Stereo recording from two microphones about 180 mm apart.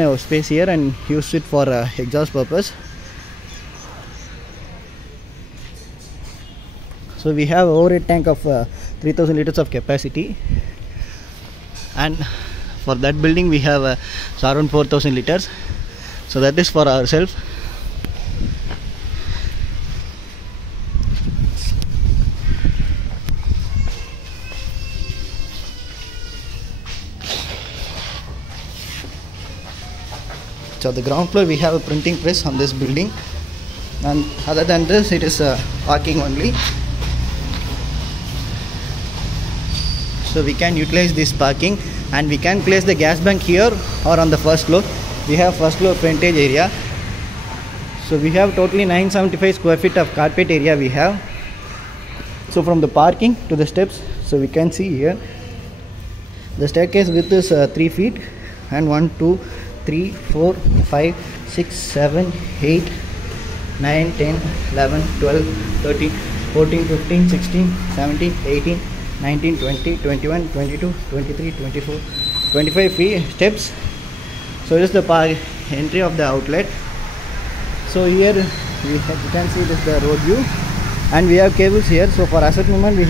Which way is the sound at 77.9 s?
35° left (ahead or behind).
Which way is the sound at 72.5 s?
5° right (ahead or behind).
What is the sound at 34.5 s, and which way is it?
Speech, 10° left (ahead or behind).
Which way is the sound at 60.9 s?
5° left (ahead or behind).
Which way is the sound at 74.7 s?
Centre (ahead or behind).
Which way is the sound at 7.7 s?
25° left (ahead or behind).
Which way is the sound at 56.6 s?
15° right (ahead or behind).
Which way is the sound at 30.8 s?
Centre (ahead or behind).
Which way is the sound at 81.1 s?
10° left (ahead or behind).